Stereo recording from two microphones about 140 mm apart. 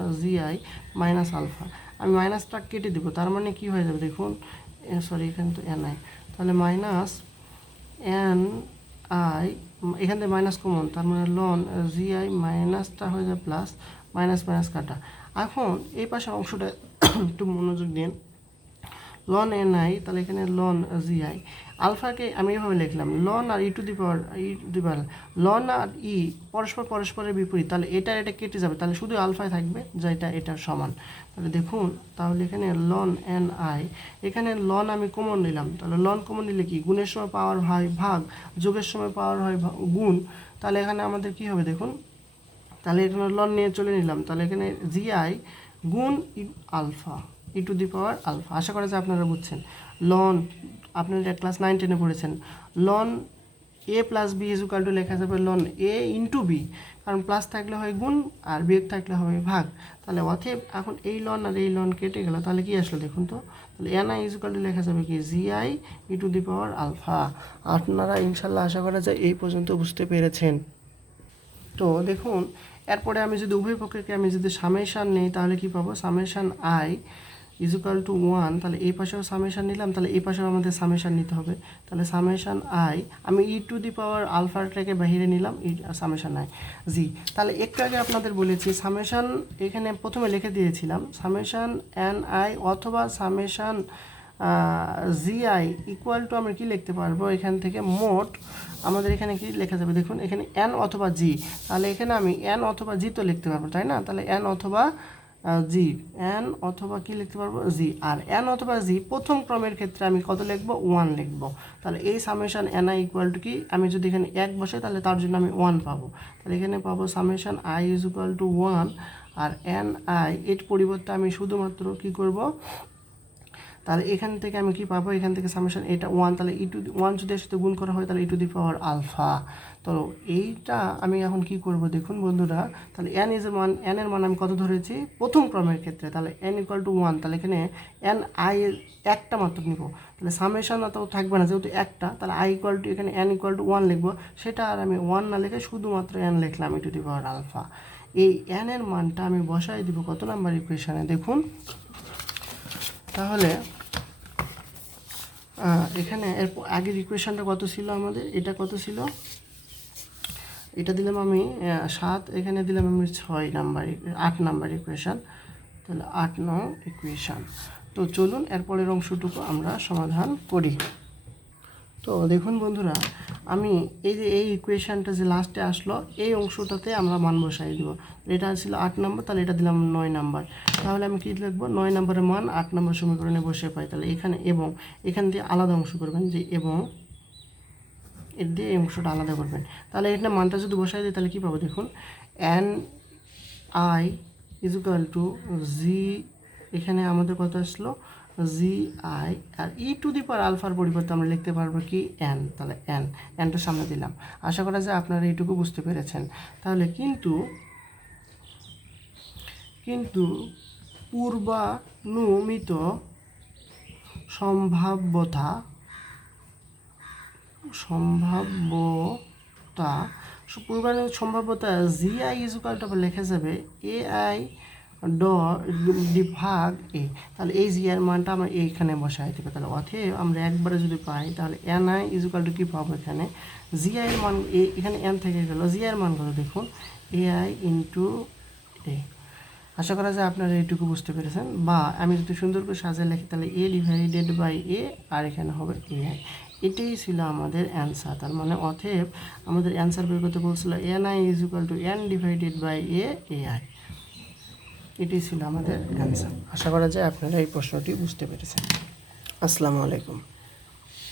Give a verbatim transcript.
GI minus alpha, আমি মাইনাসটা কেটে দেবো, তার মানে কি হয়ে যাবে দেখুন, সরি এখানে তো এন আই, তাহলে মাইনাস এন আই, এখান থেকে মাইনাস কমন, তার মানে লন জিআই মাইনাসটা হয়ে যাবে প্লাস, মাইনাস মাইনাস কাটা। এখন এই পাশে অংশটা একটু মনোযোগ দিন, লন এন আই, তাহলে এখানে লন জিআই, আলফাকে আমি এভাবে লিখলাম loan R E to the power E to the power, loan আর ই পরস্পর পরস্পরের বিপরীত, তাহলে এটা এটা কেটে যাবে, তাহলে শুধু আলফায় থাকবে যেটা এটার সমান। তাহলে দেখুন, তাহলে এখানে লন এন আই, এখানে লন আমি কমন নিলাম, তাহলে লন কমন নিলে কি গুণের সময় পাওয়ার হয় ভাগ, যোগের সময় পাওয়ার হয় গুণ, তাহলে এখানে আমাদের কি হবে দেখুন, তাহলে এখানে লন নিয়ে চলে নিলাম, তাহলে এখানে জিআই গুণ alpha E to the power alpha. আশা করা যায় আপনারা বুঝছেন। লন আপনারা ক্লাস নাইন টেনে পড়েছেন, loan A plus B is equal to লেখা যাবে লন এ ইন্টু বি, কারণ প্লাস থাকলে হয় গুণ আর বিয়োগ থাকলে হবে ভাগ। তাহলে অতএব এখন এই লন আর এই লন কেটে গেল, তাহলে কি আসলো দেখুন তো, তাহলে N I is equal to লেখা যাবে কি GI E to the power alpha. আপনারা ইনশাল্লাহ আশা করা যায় এই পর্যন্ত বুঝতে পেরেছেন। তো দেখুন, এরপরে আমি যদি উভয় পক্ষকে আমি যদি সামেশান নেই, তাহলে কি পাবো, summation I is equal to one, তাহলে এই পাশেও সামেশান নিলাম, তাহলে এই পাশেও আমাদের সামেশান নিতে হবে, তাহলে সামেশান আই আমি ই টু দি পাওয়ার আলফাটাকে বাহিরে নিলাম, ই সামেশান আই জি। তাহলে একটু আগে আপনাদের বলেছি সামেশান এখানে প্রথমে লিখে দিয়েছিলাম সামেশান এন আই অথবা সামেশান জিআই ইকুয়াল টু আমরা কী লিখতে পারবো, এখান থেকে মোট আমাদের এখানে কি লেখা যাবে দেখুন, এখানে এন অথবা জি, তাহলে এখানে আমি এন অথবা জি তো লিখতে পারবো তাই না, তাহলে এন অথবা জি, এন অথবা কি লিখতে পারবো জি, আর এন অথবা জি প্রথম ক্রমের ক্ষেত্রে আমি কত লিখবো, ওয়ান লিখবো। তাহলে এই summation N I equal to কি, আমি যদি এখানে এক বসে তাহলে তার জন্য আমি ওয়ান পাবো, তাহলে এখানে পাবো summation I is equal to one, R N I এর পরিবর্তে আমি শুধুমাত্র কি করব, তাহলে এখান থেকে আমি কি পাবো, এখান থেকে সামেশান এটা ওয়ান, তাহলে ই টু ওয়ান যদি এর সাথে গুণ করা হয় তাহলে ই টু দি পাওয়ার আলফা। তো এইটা আমি এখন কি করব দেখুন বন্ধুরা, তাহলে এন ইজ এর মান, এন এর মান আমি কত ধরেছি প্রথম ক্রমের ক্ষেত্রে, তাহলে এন ইকুয়াল টু ওয়ান, তাহলে এখানে এন আই এর একটা মাত্র নিব, তাহলে সামেশান তো থাকবে না যেহেতু একটা, তাহলে আই ইকুয়াল টু এখানে এন ইকুয়াল টু ওয়ান লিখবো, সেটা আর আমি ওয়ান না লিখে শুধুমাত্র এন লিখলাম ই টু দি পাওয়ার আলফা। এই এন এর মানটা আমি বসাই দিব কত নাম্বার ইকুয়েশনে দেখুন, তাহলে এখানে এর আগের ইকুয়েশনটা কত ছিল আমাদের, এটা কত ছিল, এটা দিলাম আমি সাত, এখানে দিলাম আমি ছয় নাম্বার আট নাম্বার ইকুয়েশন, তাহলে আট নং ইকুয়েশন। তো চলুন এরপরের অংশটুকু আমরা সমাধান করি। তো দেখুন বন্ধুরা, আমি এই যে এই ইকুয়েশনটা যে লাস্টে আসলো এই অংশটাতে আমরা মান বসাই দেবো, এটা ছিল আট নম্বর, তাহলে এটা দিলাম নয় নাম্বার, তাহলে আমি কী লিখবো, নয় নম্বরের মান আট নম্বর সমীকরণে বসে পাই, তাহলে এখানে এবং এখান দিয়ে আলাদা অংশ করবেন যে এবং এর দিয়ে এই অংশটা আলাদা করবেন, তাহলে এটা মানটা যদি বসাই দিই তাহলে কী পাবো দেখুন, N I is equal to জি, এখানে আমাদের কত আসলো G I, R E to the পাওয়ার আলফার পরিবর্তে আমরা লিখতে পারবো কি এন, তাহলে এন এনটা সামনে দিলাম। আশা করা যায় আপনারা এইটুকু বুঝতে পেরেছেন। তাহলে কিন্তু কিন্তু পূর্বানুমিত সম্ভাব্যতা সম্ভাব্যতা পূর্বানুমিত সম্ভাব্যতা G I is equal to লেখা যাবে এ আই ডি ভাগ এ, তাহলে এই জি এর মানটা আমরা এইখানে বসাই দেবো, তাহলে অতএব আমরা একবারে যদি পাই তাহলে N I is equal to কী পাবো, এখানে জি আই এর মান এখানে এন থেকে গেল, জি এর মান কত দেখুন এ আই ইন্টু এ। আশা করা যায় আপনারা এইটুকু বুঝতে পেরেছেন, বা আমি যদি সুন্দর করে সাজিয়ে লিখি তাহলে এ ডিভাইডেড বাই এ, আর এখানে হবে এ আই। এটাই ছিল আমাদের অ্যান্সার। তার মানে অতএব আমাদের অ্যান্সার বের করতে বলছিল N I is equal to N divided by A A I. এটাই ছিল আমাদের অ্যান্সার। আশা করা যায় আপনারা এই প্রশ্নটি বুঝতে পেরেছেন। আসসালামু আলাইকুম।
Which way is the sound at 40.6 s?
Centre (ahead or behind).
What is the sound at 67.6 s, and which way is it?
Speech, 35° right (ahead or behind).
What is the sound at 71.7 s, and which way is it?
Speech, 30° right (ahead or behind).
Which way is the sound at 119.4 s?
5° right (ahead or behind).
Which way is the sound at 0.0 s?
5° right (ahead or behind).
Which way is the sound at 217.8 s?
10° right (ahead or behind).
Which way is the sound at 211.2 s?
Centre (ahead or behind).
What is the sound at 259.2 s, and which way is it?
Speech, 35° right (ahead or behind).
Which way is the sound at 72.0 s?
10° right (ahead or behind).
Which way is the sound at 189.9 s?
5° right (ahead or behind).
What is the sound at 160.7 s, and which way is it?
Speech, 20° right (ahead or behind).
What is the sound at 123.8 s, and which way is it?
A woman's voice, 15° right (ahead or behind).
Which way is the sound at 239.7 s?
10° right (ahead or behind).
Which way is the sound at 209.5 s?
10° right (ahead or behind).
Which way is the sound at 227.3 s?
20° right (ahead or behind).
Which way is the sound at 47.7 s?
5° right (ahead or behind).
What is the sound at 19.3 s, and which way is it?
Speech, centre (ahead or behind).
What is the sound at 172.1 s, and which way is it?
Speech, 35° right (ahead or behind).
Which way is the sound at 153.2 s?
5° right (ahead or behind).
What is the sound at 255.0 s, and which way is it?
Speech, 15° right (ahead or behind).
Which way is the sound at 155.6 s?
5° right (ahead or behind).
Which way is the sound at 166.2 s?
5° right (ahead or behind).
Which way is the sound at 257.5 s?
60° right (ahead or behind).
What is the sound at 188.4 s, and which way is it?
Speech, 5° right (ahead or behind).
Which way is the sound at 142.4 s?
15° right (ahead or behind).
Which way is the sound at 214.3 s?
10° right (ahead or behind).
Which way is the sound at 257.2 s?
45° right (ahead or behind).